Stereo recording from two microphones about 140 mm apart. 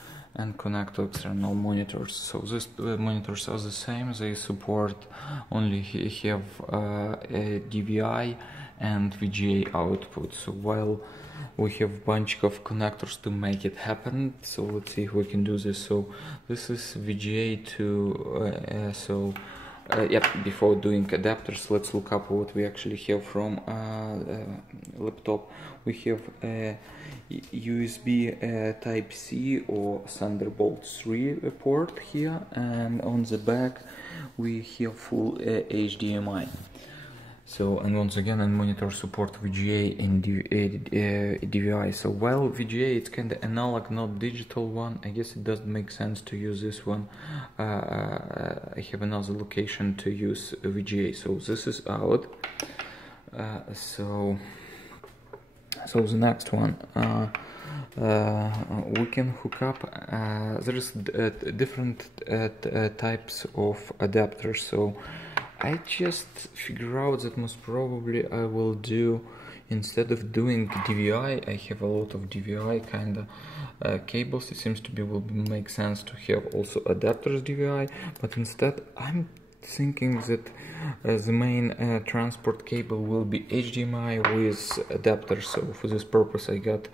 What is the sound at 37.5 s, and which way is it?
Speech, 55° left (ahead or behind).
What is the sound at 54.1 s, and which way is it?
Speech, 30° left (ahead or behind).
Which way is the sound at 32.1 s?
30° left (ahead or behind).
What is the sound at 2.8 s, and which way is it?
Speech, 5° right (ahead or behind).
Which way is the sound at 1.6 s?
30° left (ahead or behind).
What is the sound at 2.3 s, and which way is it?
Speech, 10° left (ahead or behind).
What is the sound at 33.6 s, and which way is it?
Speech, 10° left (ahead or behind).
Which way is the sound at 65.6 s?
10° left (ahead or behind).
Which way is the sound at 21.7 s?
15° left (ahead or behind).